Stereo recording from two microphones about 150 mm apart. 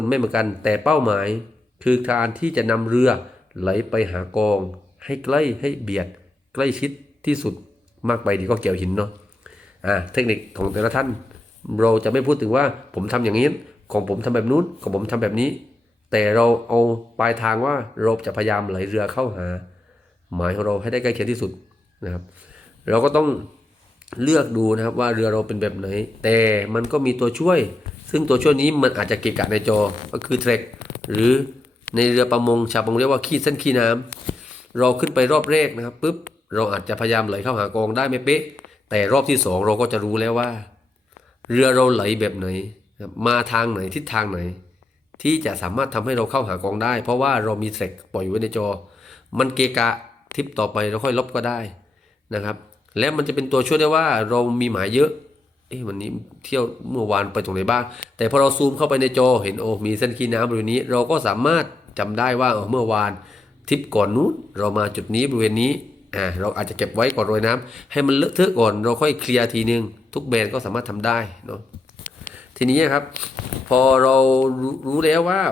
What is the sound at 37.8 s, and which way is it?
Speech, centre (ahead or behind).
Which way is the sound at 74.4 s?
15° left (ahead or behind).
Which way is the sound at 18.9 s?
5° right (ahead or behind).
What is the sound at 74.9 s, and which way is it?
Speech, centre (ahead or behind).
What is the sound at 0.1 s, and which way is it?
A man's voice, 5° right (ahead or behind).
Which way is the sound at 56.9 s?
5° right (ahead or behind).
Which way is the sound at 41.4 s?
Centre (ahead or behind).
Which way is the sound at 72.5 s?
5° right (ahead or behind).